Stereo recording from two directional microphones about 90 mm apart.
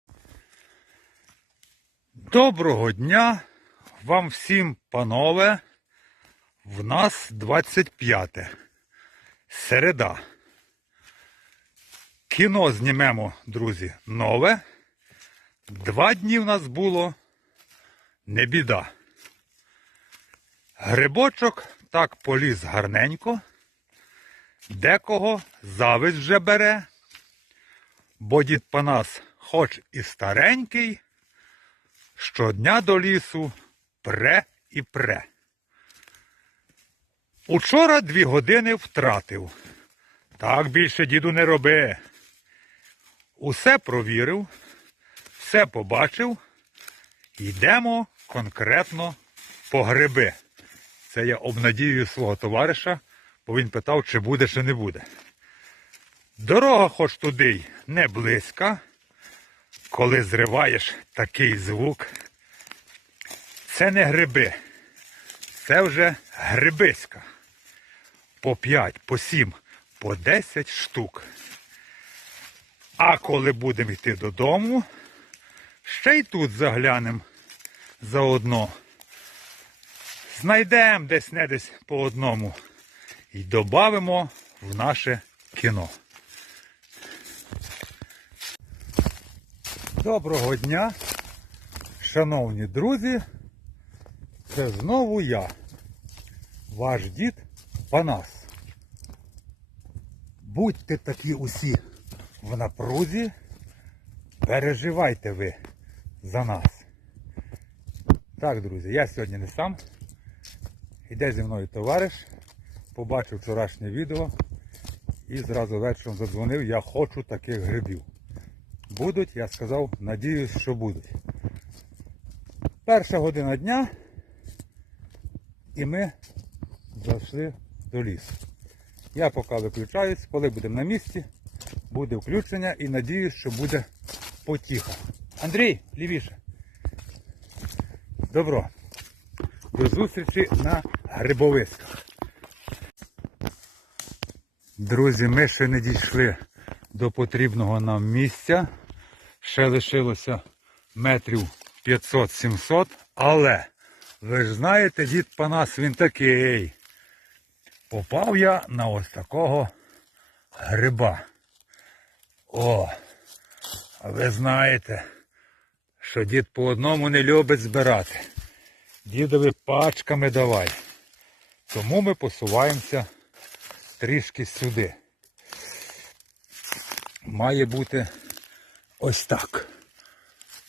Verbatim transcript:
Доброго дня вам всім, панове. В нас двадцять п'яте. Середа. Кіно знімемо, друзі, нове. Два дні в нас було. Не біда. Грибочок так поліз гарненько. Декого зависть вже бере. Бо дід Панас, хоч і старенький, щодня до лісу пре і пре. Учора дві години втратив. Так більше, діду, не роби. Усе провірив, все побачив. Йдемо конкретно по гриби. Це я обнадіюю свого товариша, бо він питав, чи буде, чи не буде. Дорога хоч туди не близька. Коли зриваєш такий звук, це не гриби, це вже грибиська. По п'ять, по сім, по десять штук. А коли будемо йти додому, ще й тут заглянемо заодно. Знайдемо десь не десь по одному і додамо в наше кіно. Доброго дня, шановні друзі, це знову я, ваш дід Панас. Будьте такі усі в напрузі, переживайте ви за нас. Так, друзі, я сьогодні не сам, іде зі мною товариш, побачив вчорашнє відео і зразу вечором задзвонив, я хочу таких грибів. Будуть, я сказав, надіюсь, що будуть. Перша година дня і ми зайшли до лісу. Я поки виключаюсь, коли будемо на місці, буде включення і надіюсь, що буде потіха. Андрій, лівіше. Добро. До зустрічі на грибовисках. Друзі, ми ще не дійшли до потрібного нам місця. Ще лишилося метрів п'ятсот-сімсот, але, ви ж знаєте, дід Панас, він такий. Попав я на ось такого гриба. О, а ви знаєте, що дід по одному не любить збирати. Дідові пачками давай. Тому ми посуваємося трішки сюди. Має бути ось так.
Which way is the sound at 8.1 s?
35° left (ahead or behind).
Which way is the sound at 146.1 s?
20° left (ahead or behind).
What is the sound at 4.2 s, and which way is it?
Speech, 30° left (ahead or behind).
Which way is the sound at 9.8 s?
35° left (ahead or behind).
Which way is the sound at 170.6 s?
15° left (ahead or behind).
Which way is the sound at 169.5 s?
90° left.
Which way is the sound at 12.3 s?
35° left (ahead or behind).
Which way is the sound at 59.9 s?
35° left (ahead or behind).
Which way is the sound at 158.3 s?
15° left (ahead or behind).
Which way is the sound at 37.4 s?
25° left (ahead or behind).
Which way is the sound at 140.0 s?
25° left (ahead or behind).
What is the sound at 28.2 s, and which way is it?
Speech, 35° left (ahead or behind).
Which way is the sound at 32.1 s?
25° left (ahead or behind).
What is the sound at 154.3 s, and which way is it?
Speech, 35° left (ahead or behind).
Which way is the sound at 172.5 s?
35° left (ahead or behind).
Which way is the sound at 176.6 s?
30° left (ahead or behind).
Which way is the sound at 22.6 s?
30° left (ahead or behind).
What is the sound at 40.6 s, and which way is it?
Speech, 20° left (ahead or behind).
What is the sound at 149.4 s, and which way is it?
Speech, 80° left.